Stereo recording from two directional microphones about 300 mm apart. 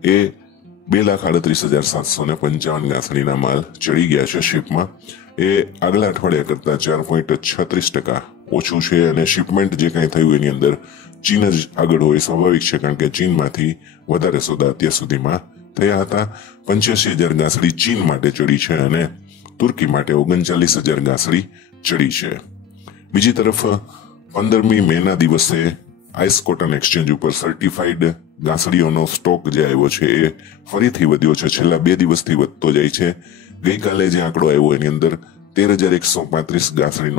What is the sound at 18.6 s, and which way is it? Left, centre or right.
Speech, left.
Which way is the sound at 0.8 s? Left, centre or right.
Left.